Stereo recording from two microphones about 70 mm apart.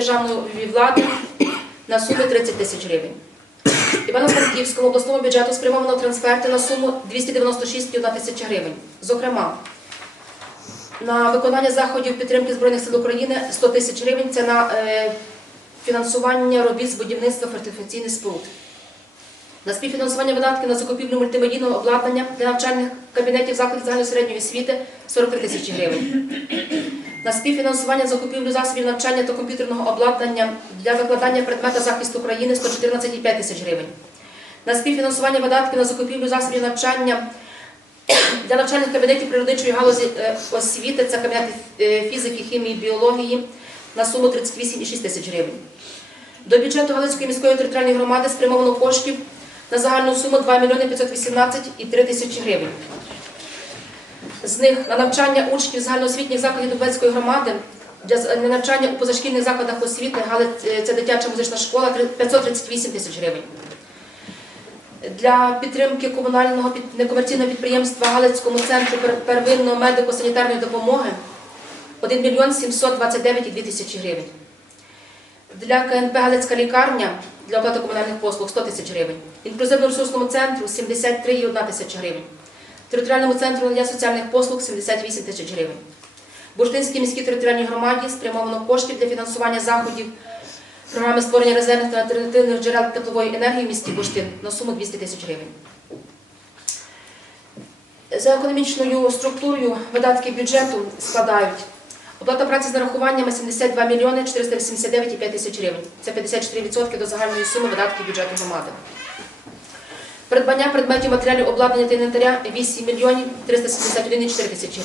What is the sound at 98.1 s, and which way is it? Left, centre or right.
A woman's voice, centre.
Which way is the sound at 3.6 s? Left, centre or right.
Left.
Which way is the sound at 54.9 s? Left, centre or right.
Centre.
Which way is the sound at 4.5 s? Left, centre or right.
Centre.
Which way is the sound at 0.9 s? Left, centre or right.
Left.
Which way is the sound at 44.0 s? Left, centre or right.
Centre.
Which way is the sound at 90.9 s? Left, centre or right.
Centre.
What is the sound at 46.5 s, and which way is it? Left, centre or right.
A woman's voice, centre.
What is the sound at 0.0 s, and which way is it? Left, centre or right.
A woman's voice, centre.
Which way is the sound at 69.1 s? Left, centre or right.
Centre.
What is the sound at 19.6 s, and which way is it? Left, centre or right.
A woman's voice, centre.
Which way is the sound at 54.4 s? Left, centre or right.
Centre.